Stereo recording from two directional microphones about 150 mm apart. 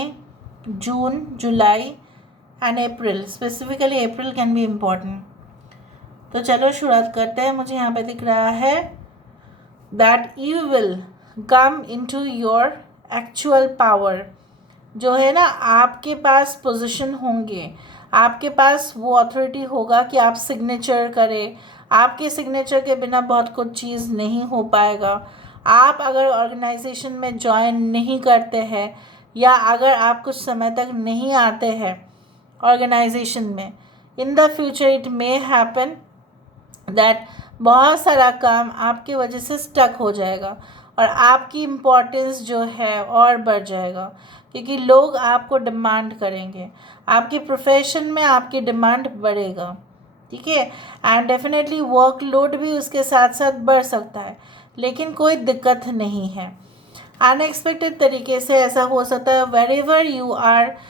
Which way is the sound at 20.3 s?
30° right (ahead or behind).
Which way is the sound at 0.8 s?
45° right (ahead or behind).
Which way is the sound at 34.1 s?
25° right (ahead or behind).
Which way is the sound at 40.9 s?
30° right (ahead or behind).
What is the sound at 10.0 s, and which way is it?
A woman's voice, 35° right (ahead or behind).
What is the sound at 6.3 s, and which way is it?
A woman's voice, 50° right (ahead or behind).